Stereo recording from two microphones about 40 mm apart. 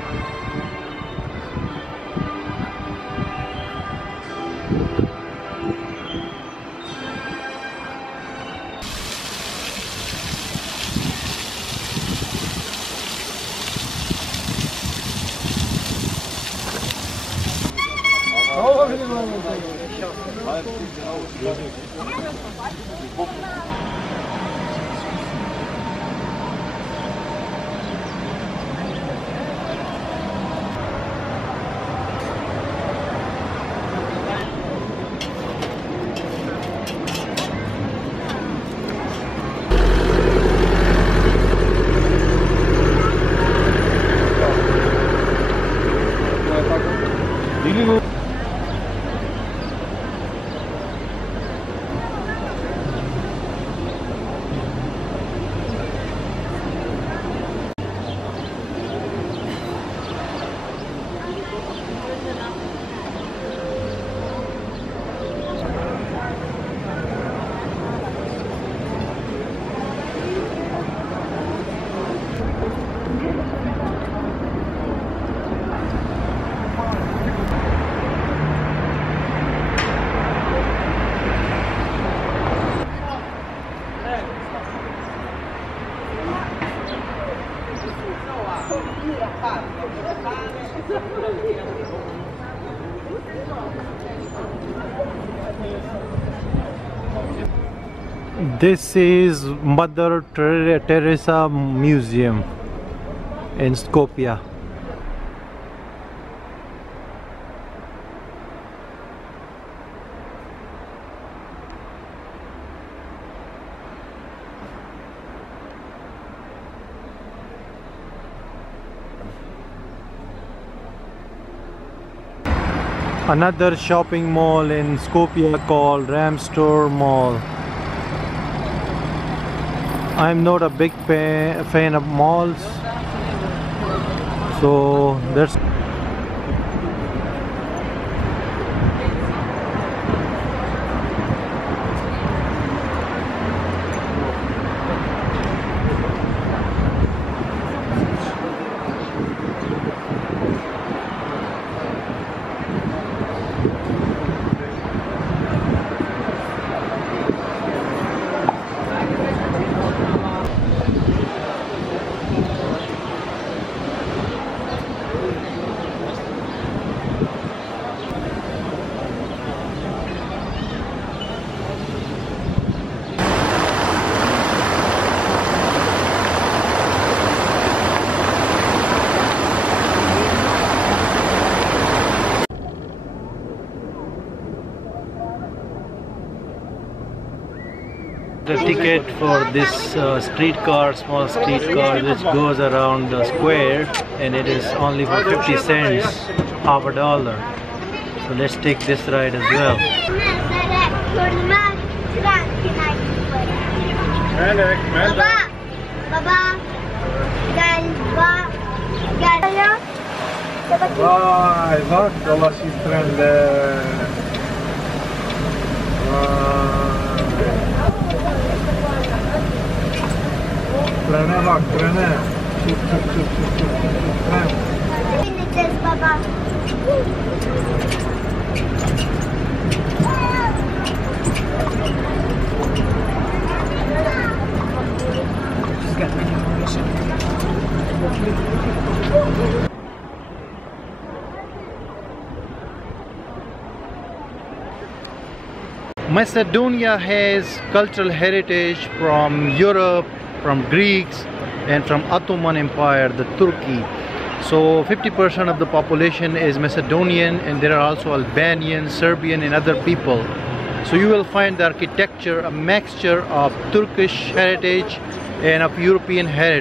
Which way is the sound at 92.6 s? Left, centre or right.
Centre.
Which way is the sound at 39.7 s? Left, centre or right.
Centre.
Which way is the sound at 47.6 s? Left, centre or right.
Left.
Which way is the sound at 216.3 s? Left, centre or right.
Centre.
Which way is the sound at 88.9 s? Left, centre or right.
Centre.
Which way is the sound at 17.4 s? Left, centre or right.
Centre.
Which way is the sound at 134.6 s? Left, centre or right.
Centre.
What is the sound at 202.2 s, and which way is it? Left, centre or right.
Vehicle, centre.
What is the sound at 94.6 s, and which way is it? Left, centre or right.
Speech, centre.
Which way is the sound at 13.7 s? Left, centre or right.
Centre.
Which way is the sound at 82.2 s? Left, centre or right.
Centre.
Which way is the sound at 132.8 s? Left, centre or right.
Centre.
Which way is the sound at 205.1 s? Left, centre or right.
Left.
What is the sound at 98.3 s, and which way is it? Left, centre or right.
A man's voice, centre.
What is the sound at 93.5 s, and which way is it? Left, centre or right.
Speech, centre.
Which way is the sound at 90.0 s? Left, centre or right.
Centre.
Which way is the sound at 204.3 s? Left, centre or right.
Centre.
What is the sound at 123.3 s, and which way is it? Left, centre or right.
Speech, centre.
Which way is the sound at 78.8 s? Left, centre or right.
Centre.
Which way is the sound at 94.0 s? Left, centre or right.
Right.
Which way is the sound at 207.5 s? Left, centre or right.
Centre.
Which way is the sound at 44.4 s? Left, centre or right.
Left.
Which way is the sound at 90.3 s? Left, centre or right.
Centre.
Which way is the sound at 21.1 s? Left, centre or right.
Left.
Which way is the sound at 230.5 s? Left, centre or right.
Centre.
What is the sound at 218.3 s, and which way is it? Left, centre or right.
Vehicle, centre.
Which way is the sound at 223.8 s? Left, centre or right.
Centre.